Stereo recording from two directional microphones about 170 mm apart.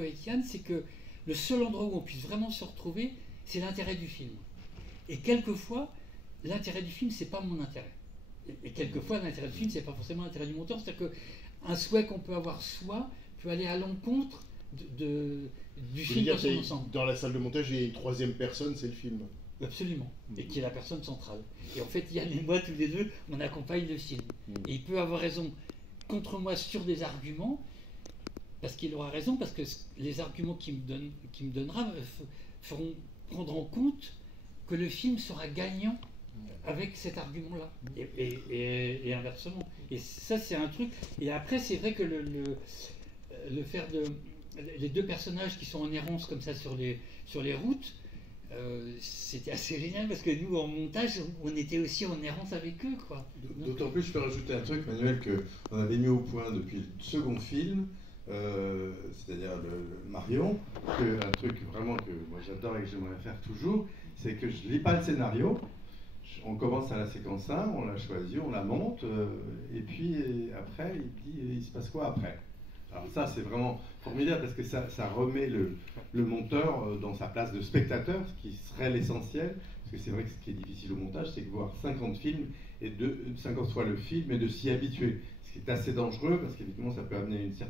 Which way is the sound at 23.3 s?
5° right (ahead or behind).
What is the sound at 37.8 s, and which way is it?
Speech, 35° right (ahead or behind).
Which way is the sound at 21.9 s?
20° right (ahead or behind).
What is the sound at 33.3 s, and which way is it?
A woman's voice, 5° right (ahead or behind).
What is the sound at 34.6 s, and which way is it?
Speech, 5° right (ahead or behind).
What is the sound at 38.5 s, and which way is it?
Speech, 20° right (ahead or behind).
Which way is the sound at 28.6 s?
5° left (ahead or behind).